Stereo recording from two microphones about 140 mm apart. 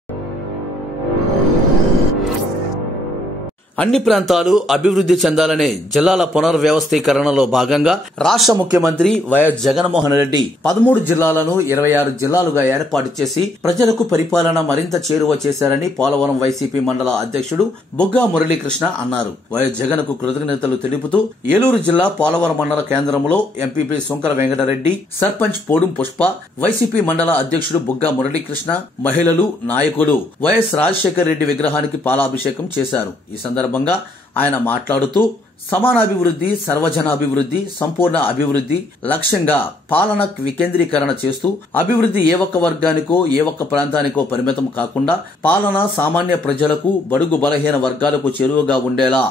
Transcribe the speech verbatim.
అన్ని ప్రాంతాలు అభివృద్ధి చెందాలనే జిల్లాల పునర్వ్యవస్థీకరణలో భాగంగా రాష్ట్ర ముఖ్యమంత్రి వైఎస్ జగన్మోహన్ రెడ్డి పదమూడు జిల్లాలను ఇరవై ఆరు జిల్లాలుగా ఏర్పాటు చేసి ప్రజలకు పరిపాలన మరింత చేరువ చేశారని పోలవరం వైసీపీ మండల అధ్యక్షుడు బుగ్గా మురళీకృష్ణ అన్నారు. వైఎస్ జగన్ కు కృతజ్ఞతలు తెలుపుతూ ఏలూరు జిల్లా పోలవరం మండల కేంద్రంలో ఎంపీపీ సుంకర వెంకటరెడ్డి, సర్పంచ్ పోడుం పుష్ప, వైసీపీ మండల అధ్యక్షుడు బుగ్గా మురళీకృష్ణ, మహిళలు, నాయకులు వైఎస్ రాజశేఖర రెడ్డి విగ్రహానికి పాలాభిషేకం చేశారు. ఈ సందర్భంగా ఆయన మాట్లాడుతూ సమానాభివృద్ధి, సర్వజనాభివృద్ధి, సంపూర్ణ అభివృద్ధి లక్ష్యంగా పాలన వికేంద్రీకరణ చేస్తూ అభివృద్ధి ఏ ఒక్క వర్గానికో ఏ ఒక్క ప్రాంతానికో పరిమితం కాకుండా పాలన సామాన్య ప్రజలకు, బడుగు బలహీన వర్గాలకు చేరువగా ఉండేలా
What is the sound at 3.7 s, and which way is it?
A man's voice, 5° left (ahead or behind).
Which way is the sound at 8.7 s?
20° right (ahead or behind).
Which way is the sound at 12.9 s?
Centre (ahead or behind).